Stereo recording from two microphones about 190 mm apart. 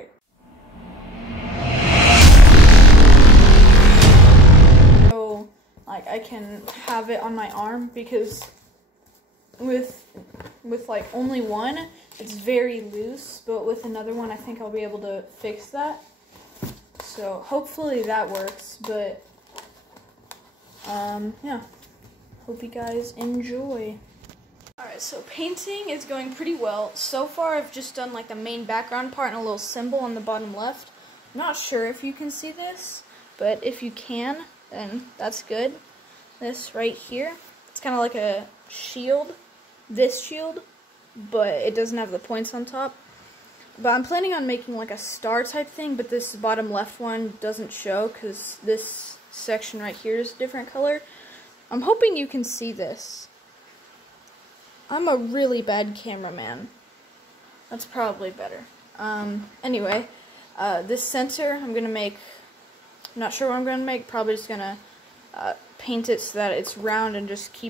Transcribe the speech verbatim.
So like I can have it on my arm, because with with like only one it's very loose, but with another one I think I'll be able to fix that. So hopefully that works, but um yeah, hope you guys enjoy. Alright, so painting is going pretty well. So far I've just done like the main background part and a little symbol on the bottom left. I'm not sure if you can see this, but if you can, then that's good. This right here, it's kind of like a shield, this shield, but it doesn't have the points on top. But I'm planning on making like a star type thing, but this bottom left one doesn't show because this section right here is a different color. I'm hoping you can see this. I'm a really bad cameraman. That's probably better. Um, anyway, uh, this center I'm going to make, I'm not sure what I'm going to make, probably just going to uh, paint it so that it's round and just keep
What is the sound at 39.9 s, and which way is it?
Speech, 10° left (ahead or behind).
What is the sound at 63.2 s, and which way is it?
Speech, 10° left (ahead or behind).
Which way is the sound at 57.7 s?
Centre (ahead or behind).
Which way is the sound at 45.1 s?
10° left (ahead or behind).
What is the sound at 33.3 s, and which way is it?
A woman's voice, 5° left (ahead or behind).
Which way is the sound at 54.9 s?
25° left (ahead or behind).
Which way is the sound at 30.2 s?
15° left (ahead or behind).